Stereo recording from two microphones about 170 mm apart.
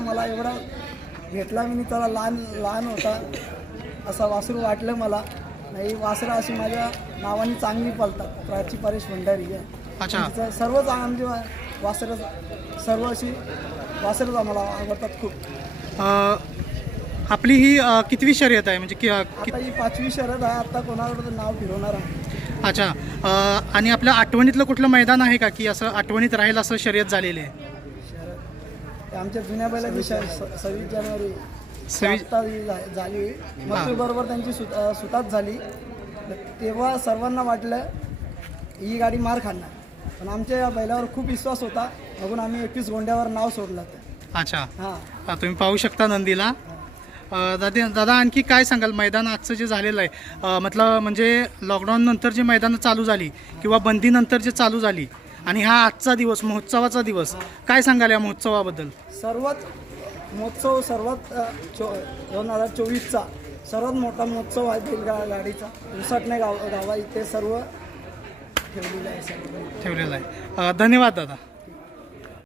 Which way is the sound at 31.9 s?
Centre (ahead or behind).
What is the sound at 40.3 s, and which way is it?
Speech, 15° left (ahead or behind).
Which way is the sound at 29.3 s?
20° left (ahead or behind).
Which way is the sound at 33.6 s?
Centre (ahead or behind).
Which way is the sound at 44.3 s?
5° left (ahead or behind).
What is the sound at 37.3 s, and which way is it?
Speech, centre (ahead or behind).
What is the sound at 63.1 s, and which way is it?
Speech, centre (ahead or behind).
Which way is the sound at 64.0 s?
20° left (ahead or behind).